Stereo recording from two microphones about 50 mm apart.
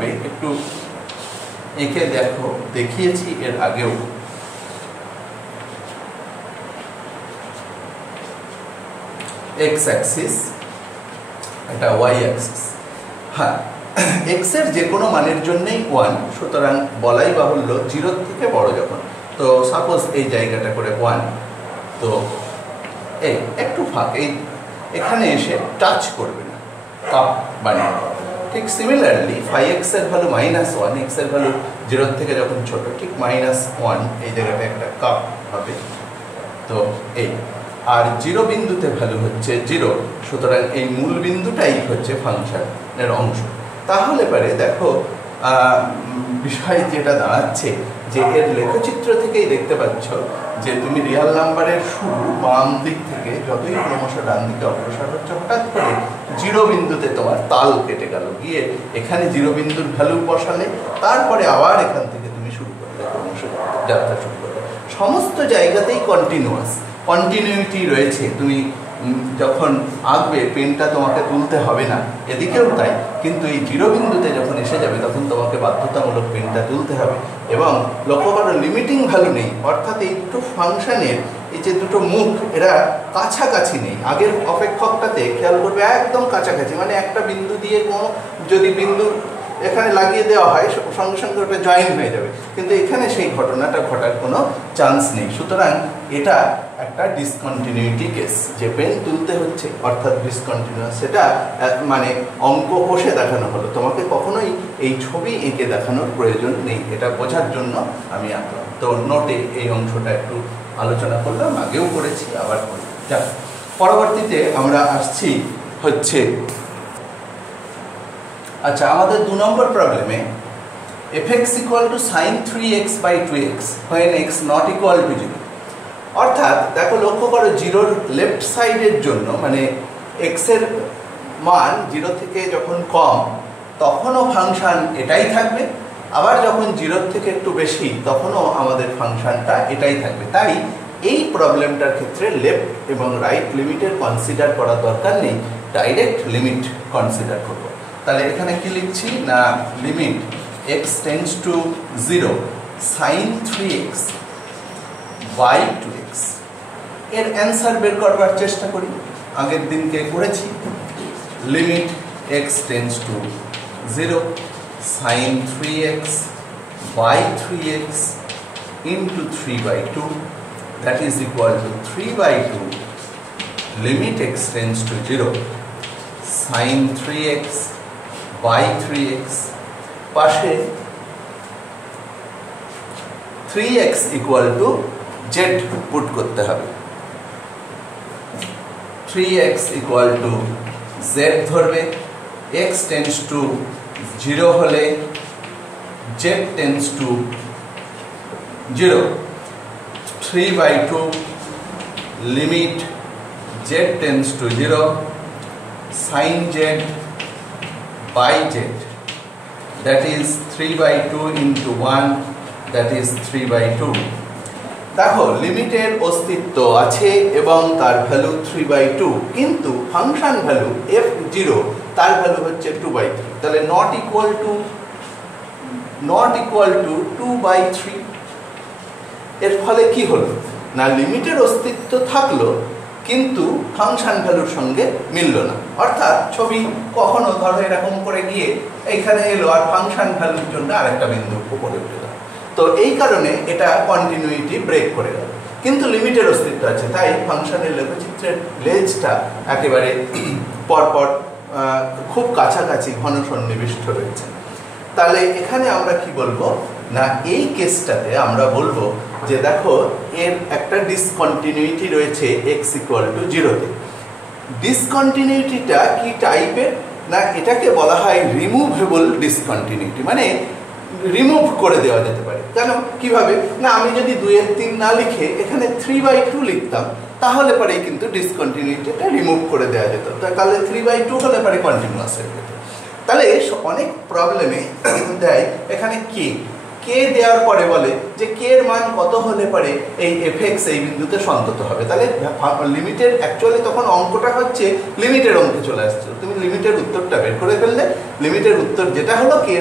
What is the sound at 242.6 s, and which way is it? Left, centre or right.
A man's voice, left.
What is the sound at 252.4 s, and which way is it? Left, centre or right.
A man's voice, centre.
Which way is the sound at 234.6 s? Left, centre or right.
Centre.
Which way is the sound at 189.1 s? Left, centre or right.
Centre.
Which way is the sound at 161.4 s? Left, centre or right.
Centre.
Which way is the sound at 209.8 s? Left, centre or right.
Centre.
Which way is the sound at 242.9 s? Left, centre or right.
Centre.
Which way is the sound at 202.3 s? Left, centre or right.
Centre.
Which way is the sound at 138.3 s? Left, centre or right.
Centre.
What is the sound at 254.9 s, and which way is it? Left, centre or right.
A man's voice, centre.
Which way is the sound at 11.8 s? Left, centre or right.
Centre.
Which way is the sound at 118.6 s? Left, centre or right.
Centre.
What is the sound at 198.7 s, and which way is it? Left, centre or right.
Speech, centre.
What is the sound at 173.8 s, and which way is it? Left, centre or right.
A man's voice, centre.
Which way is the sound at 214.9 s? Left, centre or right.
Centre.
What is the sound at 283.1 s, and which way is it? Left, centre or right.
A man's voice, centre.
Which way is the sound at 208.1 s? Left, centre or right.
Centre.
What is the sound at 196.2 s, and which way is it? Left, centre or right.
Speech, centre.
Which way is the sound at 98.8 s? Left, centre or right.
Centre.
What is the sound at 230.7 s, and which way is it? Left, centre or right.
A man's voice, centre.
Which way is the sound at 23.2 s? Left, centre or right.
Centre.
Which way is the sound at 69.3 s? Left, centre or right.
Centre.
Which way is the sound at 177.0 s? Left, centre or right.
Centre.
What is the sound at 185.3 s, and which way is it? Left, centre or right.
Speech, centre.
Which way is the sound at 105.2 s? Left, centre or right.
Centre.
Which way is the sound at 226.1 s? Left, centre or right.
Centre.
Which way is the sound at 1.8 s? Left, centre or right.
Centre.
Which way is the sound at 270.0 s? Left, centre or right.
Centre.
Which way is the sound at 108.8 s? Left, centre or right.
Centre.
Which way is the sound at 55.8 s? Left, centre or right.
Centre.